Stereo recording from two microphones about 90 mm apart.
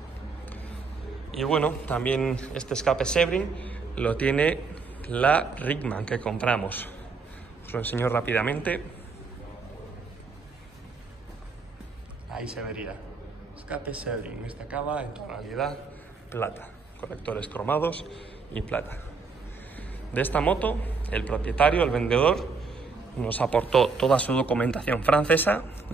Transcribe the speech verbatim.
Y bueno, también este escape Sebring lo tiene la Rickman que compramos. Os lo enseño rápidamente. Ahí se vería. Escape Sebring. Este acaba en tonalidad plata. Conectores cromados y plata. De esta moto, el propietario, el vendedor, nos aportó toda su documentación francesa.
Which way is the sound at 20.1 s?
20° left (ahead or behind).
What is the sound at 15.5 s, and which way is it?
Speech, 5° left (ahead or behind).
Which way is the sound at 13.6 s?
15° right (ahead or behind).